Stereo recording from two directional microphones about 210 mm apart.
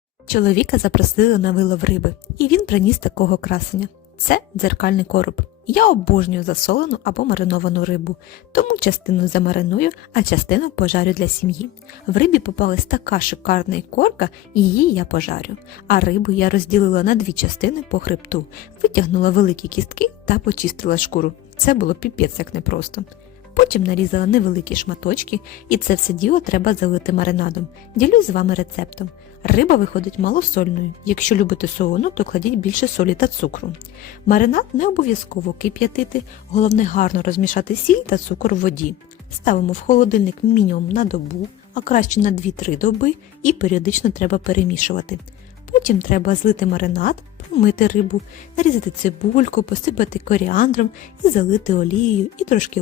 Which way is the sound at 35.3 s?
40° left (ahead or behind).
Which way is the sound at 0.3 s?
45° left (ahead or behind).